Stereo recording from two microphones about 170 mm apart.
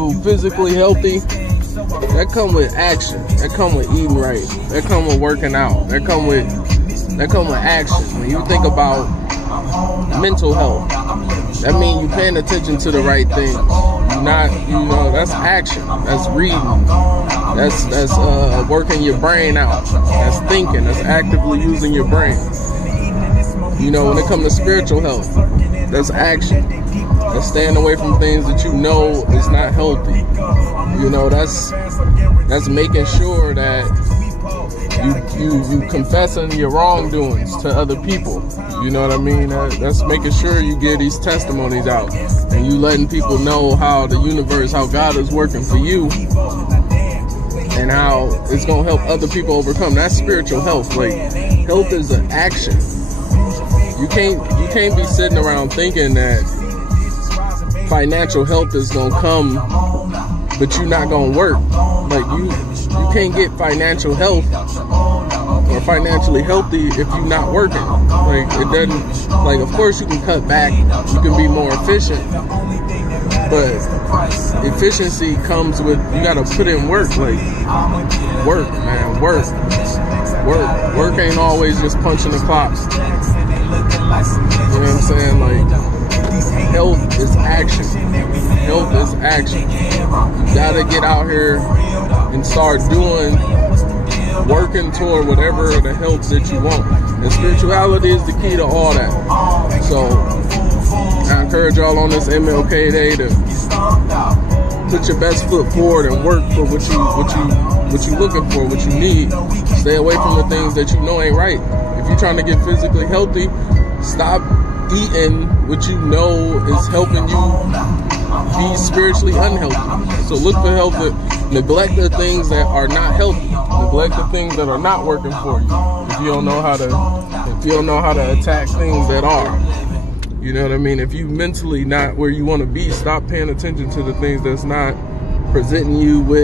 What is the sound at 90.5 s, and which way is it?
Speech, 20° right (ahead or behind).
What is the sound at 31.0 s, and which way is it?
Speech, 25° right (ahead or behind).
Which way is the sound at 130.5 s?
15° right (ahead or behind).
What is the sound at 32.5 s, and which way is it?
Speech, 25° right (ahead or behind).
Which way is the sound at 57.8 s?
25° right (ahead or behind).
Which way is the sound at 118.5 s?
20° right (ahead or behind).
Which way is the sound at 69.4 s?
25° right (ahead or behind).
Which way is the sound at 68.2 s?
20° right (ahead or behind).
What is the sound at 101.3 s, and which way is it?
Speech, 25° right (ahead or behind).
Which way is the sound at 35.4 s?
30° right (ahead or behind).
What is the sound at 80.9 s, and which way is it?
Speech, 20° right (ahead or behind).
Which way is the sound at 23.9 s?
30° right (ahead or behind).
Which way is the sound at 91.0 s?
20° right (ahead or behind).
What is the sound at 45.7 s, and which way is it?
Speech, 20° right (ahead or behind).